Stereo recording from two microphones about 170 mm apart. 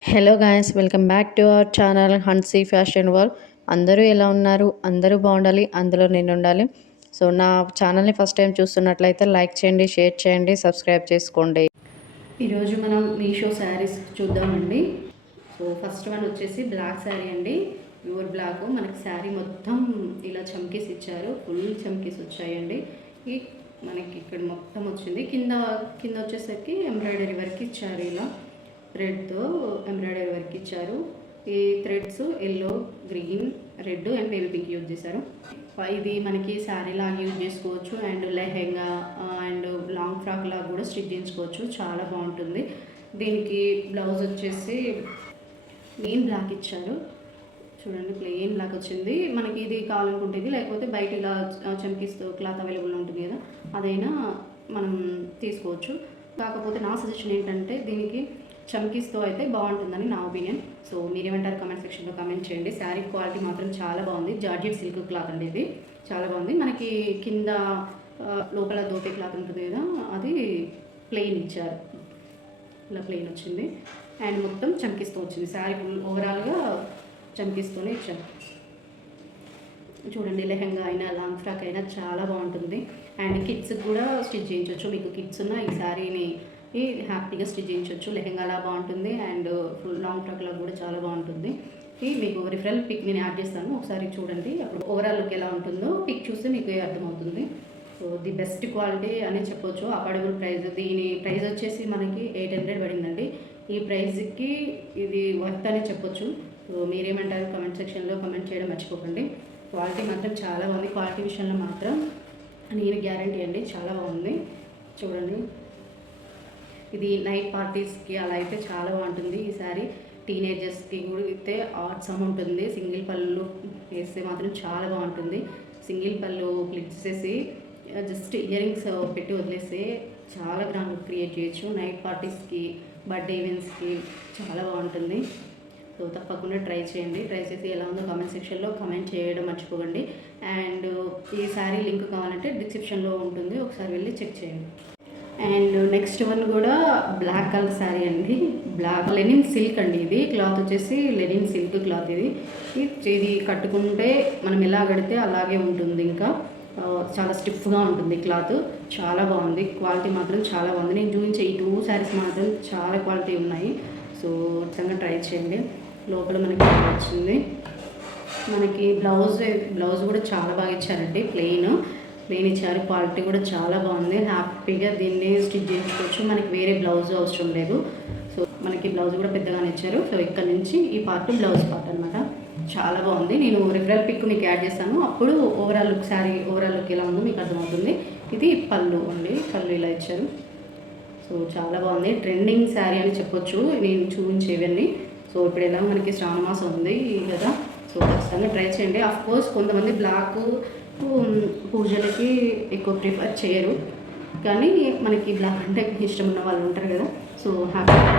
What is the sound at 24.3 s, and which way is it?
Speech, 55° right (ahead or behind).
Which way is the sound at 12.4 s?
50° right (ahead or behind).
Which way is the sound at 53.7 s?
45° right (ahead or behind).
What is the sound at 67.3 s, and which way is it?
A woman's voice, 45° right (ahead or behind).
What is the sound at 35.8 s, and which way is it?
Speech, 55° right (ahead or behind).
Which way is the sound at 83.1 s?
50° right (ahead or behind).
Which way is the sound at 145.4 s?
45° right (ahead or behind).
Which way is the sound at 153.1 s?
50° right (ahead or behind).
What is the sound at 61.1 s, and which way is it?
A woman's voice, 50° right (ahead or behind).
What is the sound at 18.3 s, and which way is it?
A woman's voice, 55° right (ahead or behind).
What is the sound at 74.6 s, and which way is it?
A woman's voice, 50° right (ahead or behind).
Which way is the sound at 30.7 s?
50° right (ahead or behind).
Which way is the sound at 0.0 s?
55° left (ahead or behind).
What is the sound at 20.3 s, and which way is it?
A woman's voice, 45° right (ahead or behind).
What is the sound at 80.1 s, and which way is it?
A woman's voice, 45° right (ahead or behind).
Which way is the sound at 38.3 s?
45° right (ahead or behind).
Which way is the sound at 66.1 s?
50° right (ahead or behind).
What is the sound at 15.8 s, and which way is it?
A woman's voice, 55° right (ahead or behind).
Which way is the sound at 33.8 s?
50° right (ahead or behind).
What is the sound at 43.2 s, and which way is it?
Speech, 50° right (ahead or behind).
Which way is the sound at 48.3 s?
45° right (ahead or behind).